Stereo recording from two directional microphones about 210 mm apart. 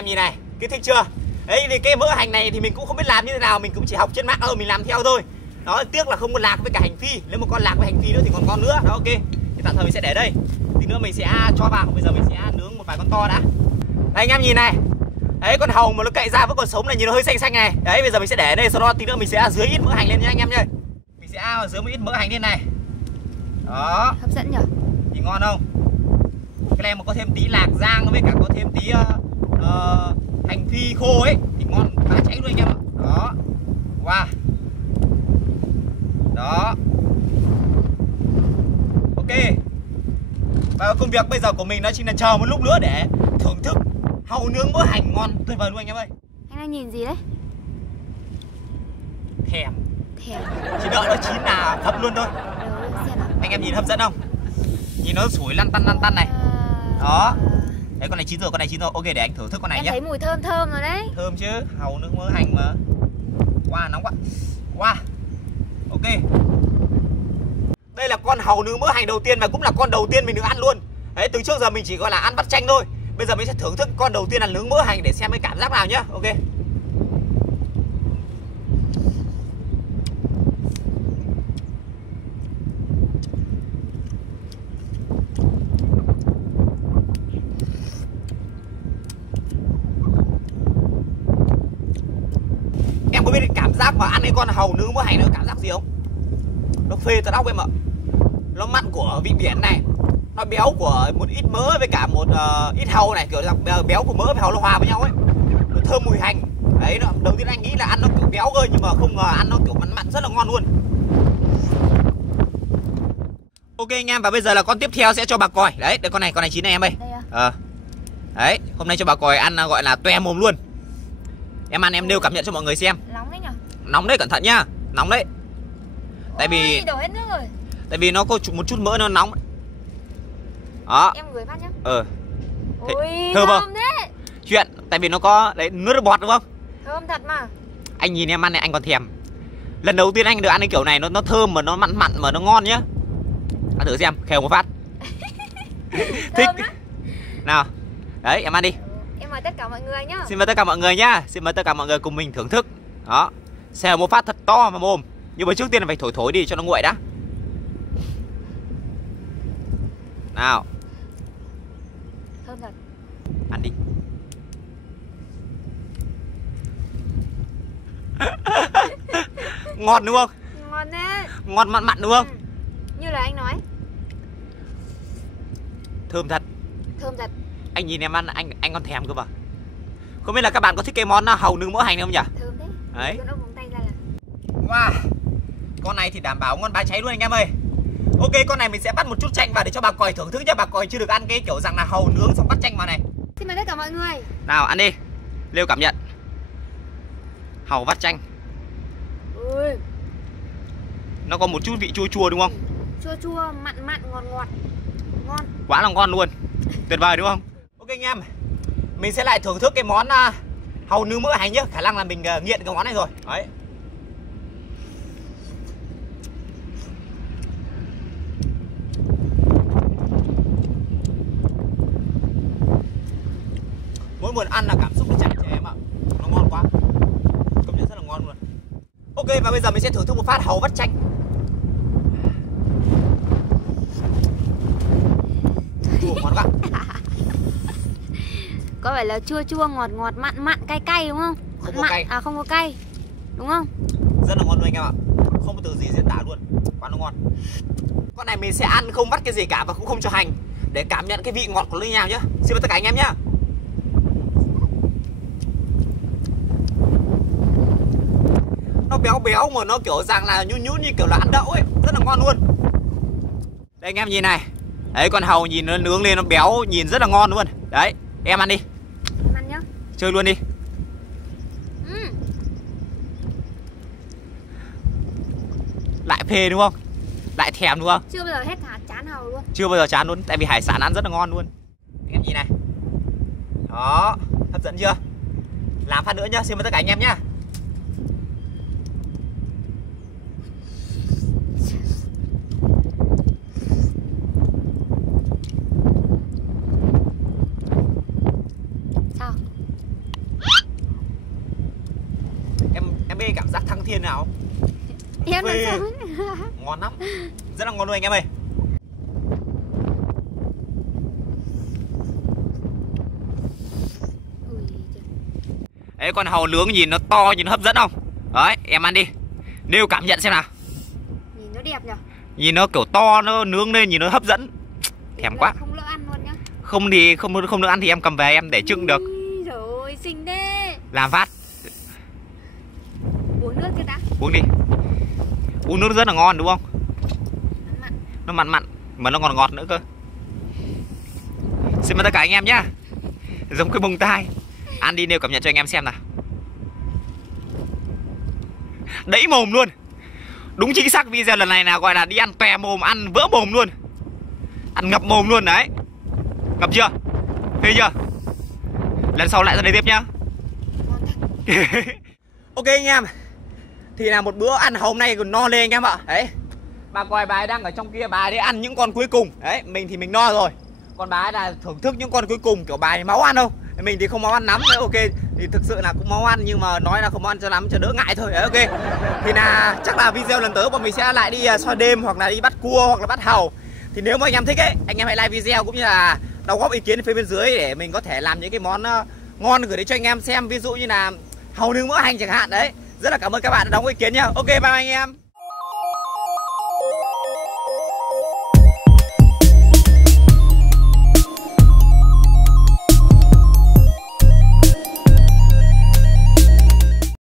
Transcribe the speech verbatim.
Nhìn này, kích thích chưa? Đấy thì cái mỡ hành này thì mình cũng không biết làm như thế nào, mình cũng chỉ học trên mạng thôi, mình làm theo thôi. Đó, tiếc là không có lạc với cả hành phi. Nếu một con lạc với hành phi nữa thì còn con nữa. Đó, ok. Thì tạm thời mình sẽ để đây. Tí nữa mình sẽ cho vào. Bây giờ mình sẽ nướng một vài con to đã. Đây anh em nhìn này. Đấy, con hồng mà nó cậy ra vẫn còn sống này, nhìn nó hơi xanh xanh này. Đấy, bây giờ mình sẽ để đây, sau đó tí nữa mình sẽ dưới ít mỡ hành lên nha anh em nhé. Mình sẽ dưới một ít mỡ hành lên này. Đó. Hấp dẫn nhỉ? Nhìn ngon không? Cái này mà có thêm tí lạc rang với cả có thêm tí uh, uh, hành phi khô ấy thì ngon khá cháy luôn anh em ạ. Đó. Wow. Đó. Ok. Và công việc bây giờ của mình đó chính là chờ một lúc nữa để thưởng thức hàu nướng mỡ hành ngon tuyệt vời luôn anh em ơi. Anh đang nhìn gì đấy? Thèm. Thèm. Chỉ đợi nó chín là hấp luôn thôi. Anh em nhìn hấp dẫn không? Nhìn nó sủi lăn tăn lăn tăn này. Đó. Đấy, con này chín rồi, con này chín rồi. Ok, để anh thử thức con này nhé. Em thấy mùi thơm thơm rồi đấy. Thơm chứ, hàu nướng mỡ hành mà. Wow, nóng quá. Wow. Ok. Đây là con hàu nướng mỡ hành đầu tiên và cũng là con đầu tiên mình được ăn luôn. Đấy, từ trước giờ mình chỉ gọi là ăn vắt chanh thôi. Bây giờ mình sẽ thưởng thức con đầu tiên là nướng mỡ hành để xem cái cảm giác nào nhá. Ok. Em có biết cái cảm giác mà ăn cái con hàu nướng mỡ hành nó cảm giác gì không? Nó phê tận óc em ạ. Nó mặn của vị biển này, nó béo của một ít mỡ với cả một uh, ít hàu này, kiểu là béo của mỡ với hàu nó hòa với nhau ấy. Nó thơm mùi hành. Đấy, nó, đầu tiên anh nghĩ là ăn nó kiểu béo thôi nhưng mà không ngờ ăn nó kiểu mặn mặn rất là ngon luôn. Ok anh em, và bây giờ là con tiếp theo sẽ cho bà còi. Đấy, đây con này, con này chín này em ơi. Ờ. Đấy, hôm nay cho bà còi ăn gọi là toe mồm luôn. Em ăn em nêu cảm nhận cho mọi người xem. Nóng đấy nhở? Nóng đấy, cẩn thận nhá. Nóng đấy. Tại vì Ôi, đổ hết nước rồi. Tại vì nó có một chút mỡ nó nóng. Đó. Em gửi phát nhá. Ờ. Thế, Ôi, thơm không? Đấy. Chuyện tại vì nó có đấy nước bọt đúng không? Thơm thật mà. Anh nhìn em ăn này anh còn thèm. Lần đầu tiên anh được ăn cái kiểu này, nó nó thơm mà nó mặn mặn mà nó ngon nhá. Ăn thử xem, khều một phát. Thích. Nào. Đấy, em ăn đi. Em mời tất cả mọi người nhá. Xin mời tất cả mọi người nhá. Xin mời tất cả mọi người cùng mình thưởng thức. Đó. Xèo một phát thật to vào mồm. Nhưng mà trước tiên là phải thổi thổi đi cho nó nguội đã. Nào. Thơm thật. Ăn đi. Ngon đúng không? Ngon đấy. Ngon mặn mặn đúng không? Ừ. Như là anh nói. Thơm thật. Thơm thật. Anh nhìn em ăn anh anh còn thèm cơ mà. Không biết là các bạn có thích cái món hàu nướng mỡ hành không nhỉ? Thơm đấy. Đấy. Nó vùng tay ra là. Wow. Con này thì đảm bảo ngon bá cháy luôn anh em ơi. Ok, con này mình sẽ bắt một chút chanh vào để cho bà còi thưởng thức nhá. Bà còi chưa được ăn cái kiểu rằng là hàu nướng xong bắt chanh vào này. Xin mời tất cả mọi người. Nào ăn đi. Lêu cảm nhận. Hàu vắt chanh. Ui. Nó có một chút vị chua chua đúng không? Chua chua, mặn mặn, ngọt ngọt. Ngon. Quá là ngon luôn. Tuyệt vời đúng không? Ok anh em. Mình sẽ lại thưởng thức cái món uh, hàu nướng mỡ hành nhá. Khả năng là mình uh, nghiện cái món này rồi. Đấy. Mỗi một ăn là cảm xúc nó chảy trẻ em ạ. Nó ngon quá. Công nhận rất là ngon luôn. Ok, và bây giờ mình sẽ thưởng thức một phát hàu vắt chanh. Chua ngon quá. Có phải là chua chua ngọt ngọt mặn mặn cay cay đúng không? Không có mặn, cay. À không có cay. Đúng không? Rất là ngon luôn anh em ạ. Không có từ gì diễn tả luôn. Quá nó ngon. Con này mình sẽ ăn không vắt cái gì cả và cũng không cho hành để cảm nhận cái vị ngọt của nó như nào nhá. Xin mời tất cả anh em nhá. Nó béo béo mà nó kiểu dạng là nhún nhún như kiểu là ăn đậu ấy, rất là ngon luôn. Đây anh em nhìn này. Đấy, con hàu nhìn nó nướng lên nó béo, nhìn rất là ngon luôn. Đấy, em ăn đi. Em ăn nhá. Chơi luôn đi. Ừ. Lại phê đúng không? Lại thèm đúng không? Chưa bao giờ hết chán hàu luôn. Chưa bao giờ chán luôn, tại vì hải sản ăn rất là ngon luôn. Anh em nhìn này. Đó, hấp dẫn chưa? Làm phát nữa nhá, xin mời tất cả anh em nhá. Sao? Em em biết cảm giác thăng thiên nào không? Em phê. Ngon lắm. Rất là ngon luôn anh em ơi. Đấy, con hàu nướng nhìn nó to, nhìn nó hấp dẫn không? Đấy, em ăn đi. Nêu cảm nhận xem nào. Nhìn nó đẹp nhỉ? Nhìn nó kiểu to, nó nướng lên nhìn nó hấp dẫn. Thèm quá. Không lỡ ăn luôn nhá. Không thì không không lỡ ăn thì em cầm về em để trưng được. Rồi, xinh thế. Làm phát. Uống nước cái đã. Uống đi. Uống nước rất là ngon đúng không? Mặn mặn. Nó mặn mặn mà nó còn ngọt nữa cơ. Xin mời tất cả anh em nhá. Giống cái bông tai. Ăn đi nêu cảm nhận cho anh em xem nào. Đẫy mồm luôn. Đúng chính xác video lần này là gọi là đi ăn tòe mồm, ăn vỡ mồm luôn. Ăn ngập mồm luôn đấy. Ngập chưa? Phê chưa? Lần sau lại ra đây tiếp nhá. Ok anh em. Thì là một bữa ăn hôm nay còn no lên anh em ạ. Đấy. Bà coi bà ấy đang ở trong kia, bà ấy ăn những con cuối cùng. Đấy, mình thì mình no rồi. Còn bà ấy là thưởng thức những con cuối cùng, kiểu bà ấy máu ăn không? Mình thì không máu ăn lắm. Đấy, ok. Thì thực sự là cũng máu ăn nhưng mà nói là không máu ăn cho lắm cho đỡ ngại thôi. Đấy, ok. Thì là chắc là video lần tới bọn mình sẽ lại đi soi đêm hoặc là đi bắt cua hoặc là bắt hàu. Thì nếu mà anh em thích ấy, anh em hãy like video cũng như là đóng góp ý kiến phía bên dưới để mình có thể làm những cái món ngon gửi đến cho anh em xem, ví dụ như là hàu nướng mỡ hành chẳng hạn. Đấy. Rất là cảm ơn các bạn đã đóng ý kiến nha. Ok, bye anh em.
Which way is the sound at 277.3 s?
5° left (ahead or behind).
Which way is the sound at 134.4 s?
Centre (ahead or behind).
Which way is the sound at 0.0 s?
10° left (ahead or behind).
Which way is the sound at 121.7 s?
Centre (ahead or behind).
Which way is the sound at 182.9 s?
Centre (ahead or behind).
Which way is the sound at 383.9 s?
10° left (ahead or behind).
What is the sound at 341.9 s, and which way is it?
A man's voice, 5° left (ahead or behind).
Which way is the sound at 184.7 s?
10° left (ahead or behind).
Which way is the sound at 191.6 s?
5° left (ahead or behind).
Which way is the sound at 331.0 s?
5° left (ahead or behind).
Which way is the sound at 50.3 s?
Centre (ahead or behind).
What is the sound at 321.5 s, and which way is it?
A man's voice, 15° left (ahead or behind).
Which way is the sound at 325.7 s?
15° left (ahead or behind).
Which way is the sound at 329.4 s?
15° left (ahead or behind).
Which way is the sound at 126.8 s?
15° left (ahead or behind).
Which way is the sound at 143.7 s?
5° right (ahead or behind).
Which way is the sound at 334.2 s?
5° left (ahead or behind).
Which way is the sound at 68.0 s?
10° left (ahead or behind).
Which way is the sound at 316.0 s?
Centre (ahead or behind).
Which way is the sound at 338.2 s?
5° left (ahead or behind).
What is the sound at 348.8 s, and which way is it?
A man's voice, 5° left (ahead or behind).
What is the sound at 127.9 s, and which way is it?
Speech, centre (ahead or behind).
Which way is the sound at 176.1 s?
Centre (ahead or behind).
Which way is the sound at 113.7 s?
Centre (ahead or behind).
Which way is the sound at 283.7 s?
10° left (ahead or behind).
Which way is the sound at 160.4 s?
Centre (ahead or behind).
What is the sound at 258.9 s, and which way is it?
Speech, 15° left (ahead or behind).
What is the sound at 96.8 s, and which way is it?
Speech, 10° left (ahead or behind).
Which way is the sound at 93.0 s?
10° left (ahead or behind).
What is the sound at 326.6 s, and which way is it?
Speech, centre (ahead or behind).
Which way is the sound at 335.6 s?
5° left (ahead or behind).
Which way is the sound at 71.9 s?
10° left (ahead or behind).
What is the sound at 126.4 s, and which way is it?
Speech, centre (ahead or behind).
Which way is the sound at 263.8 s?
Centre (ahead or behind).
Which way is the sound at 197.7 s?
5° left (ahead or behind).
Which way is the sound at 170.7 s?
10° left (ahead or behind).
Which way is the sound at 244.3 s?
10° left (ahead or behind).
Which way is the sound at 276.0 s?
5° left (ahead or behind).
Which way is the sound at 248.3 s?
10° left (ahead or behind).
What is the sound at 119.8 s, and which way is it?
Speech, centre (ahead or behind).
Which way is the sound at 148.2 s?
Centre (ahead or behind).